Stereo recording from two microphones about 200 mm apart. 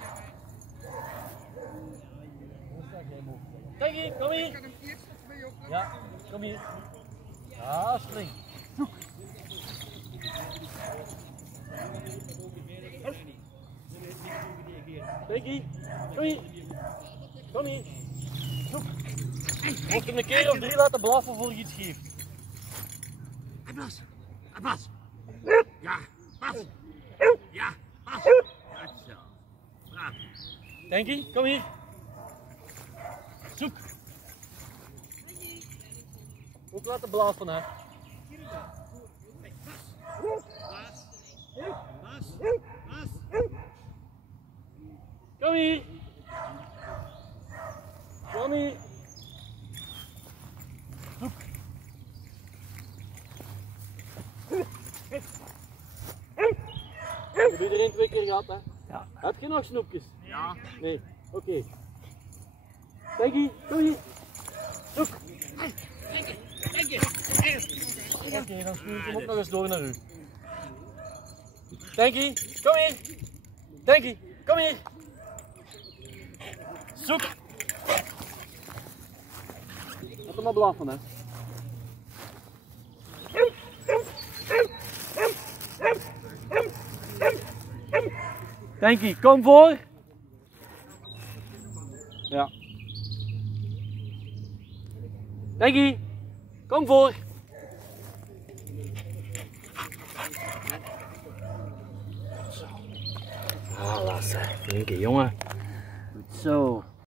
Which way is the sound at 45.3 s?
35° right (ahead or behind).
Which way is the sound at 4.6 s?
45° right (ahead or behind).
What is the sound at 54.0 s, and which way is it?
Dog, 5° right (ahead or behind).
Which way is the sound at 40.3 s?
Centre (ahead or behind).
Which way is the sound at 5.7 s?
25° right (ahead or behind).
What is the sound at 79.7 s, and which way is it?
Dog, 10° right (ahead or behind).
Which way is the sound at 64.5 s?
40° right (ahead or behind).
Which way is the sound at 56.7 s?
45° right (ahead or behind).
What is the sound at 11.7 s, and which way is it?
Speech, 45° right (ahead or behind).